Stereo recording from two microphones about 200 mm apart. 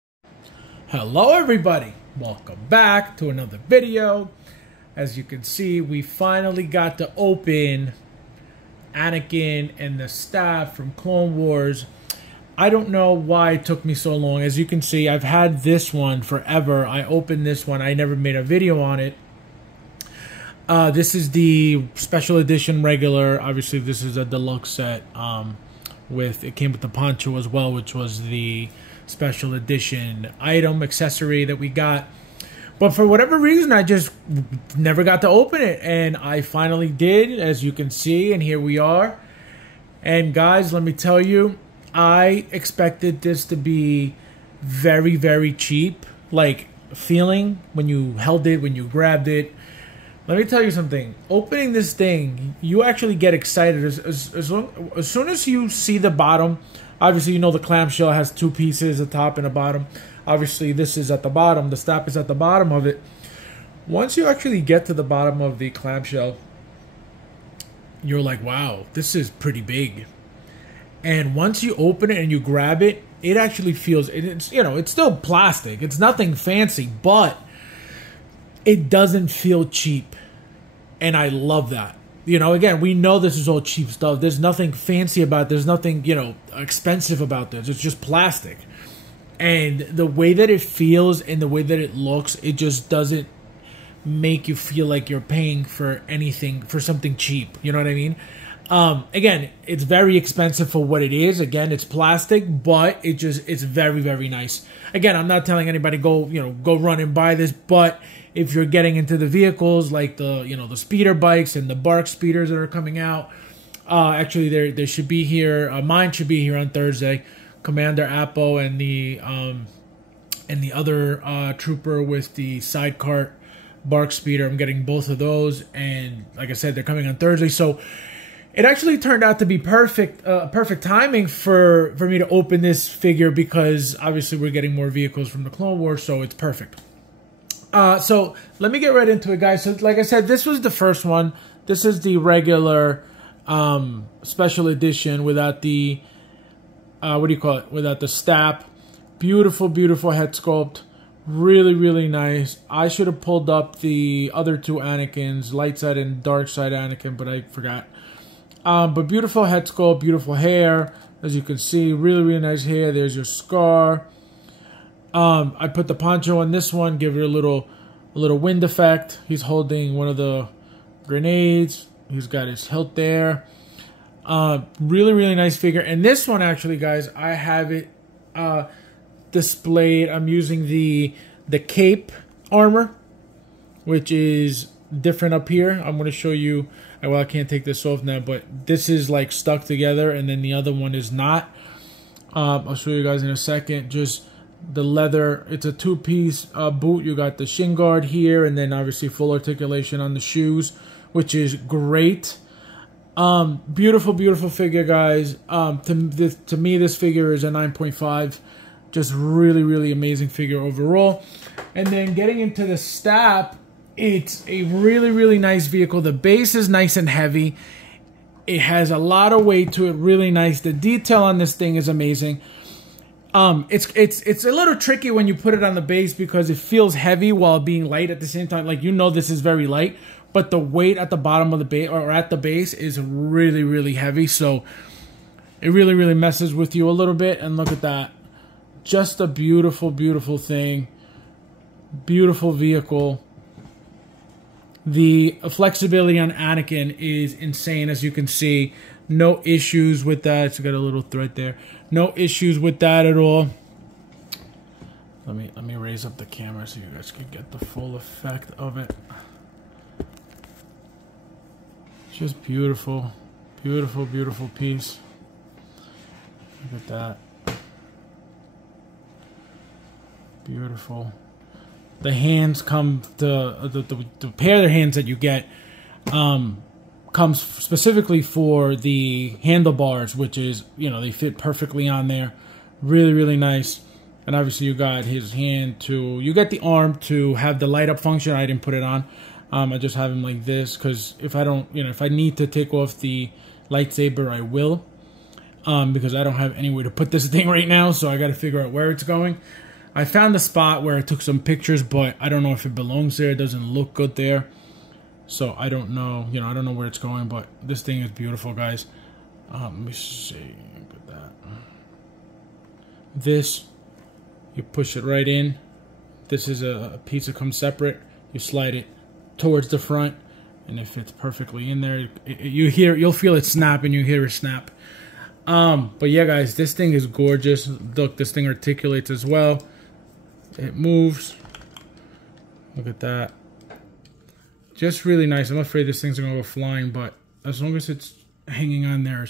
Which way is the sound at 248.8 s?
60° right (ahead or behind).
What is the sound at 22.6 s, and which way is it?
Speech, 40° right (ahead or behind).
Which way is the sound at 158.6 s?
25° right (ahead or behind).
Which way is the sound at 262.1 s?
25° right (ahead or behind).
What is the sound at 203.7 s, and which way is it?
A man's voice, 30° right (ahead or behind).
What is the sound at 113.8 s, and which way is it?
Speech, 35° right (ahead or behind).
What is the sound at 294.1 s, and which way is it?
Speech, 30° right (ahead or behind).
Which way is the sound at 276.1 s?
30° right (ahead or behind).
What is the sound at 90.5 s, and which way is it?
Speech, 35° right (ahead or behind).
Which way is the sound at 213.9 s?
50° right (ahead or behind).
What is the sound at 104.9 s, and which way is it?
Speech, 45° right (ahead or behind).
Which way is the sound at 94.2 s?
40° right (ahead or behind).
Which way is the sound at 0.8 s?
35° right (ahead or behind).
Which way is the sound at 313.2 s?
30° right (ahead or behind).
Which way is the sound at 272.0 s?
25° right (ahead or behind).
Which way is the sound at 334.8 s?
60° right (ahead or behind).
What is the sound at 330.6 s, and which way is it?
Speech, 55° right (ahead or behind).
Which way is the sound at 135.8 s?
55° right (ahead or behind).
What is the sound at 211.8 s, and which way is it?
Speech, 60° right (ahead or behind).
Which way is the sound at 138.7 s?
70° right (ahead or behind).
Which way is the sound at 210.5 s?
45° right (ahead or behind).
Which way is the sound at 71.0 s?
50° right (ahead or behind).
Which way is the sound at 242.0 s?
25° right (ahead or behind).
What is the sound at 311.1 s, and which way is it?
Music, 25° right (ahead or behind).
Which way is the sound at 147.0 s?
25° right (ahead or behind).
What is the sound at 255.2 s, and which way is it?
Speech, 25° right (ahead or behind).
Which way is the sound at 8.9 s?
50° right (ahead or behind).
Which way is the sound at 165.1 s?
30° right (ahead or behind).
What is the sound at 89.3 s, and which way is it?
Speech, 55° right (ahead or behind).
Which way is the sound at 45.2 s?
45° right (ahead or behind).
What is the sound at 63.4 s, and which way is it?
Speech, 40° right (ahead or behind).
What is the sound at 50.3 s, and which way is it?
Speech, 45° right (ahead or behind).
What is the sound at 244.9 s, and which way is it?
Speech, 25° right (ahead or behind).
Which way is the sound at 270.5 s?
20° right (ahead or behind).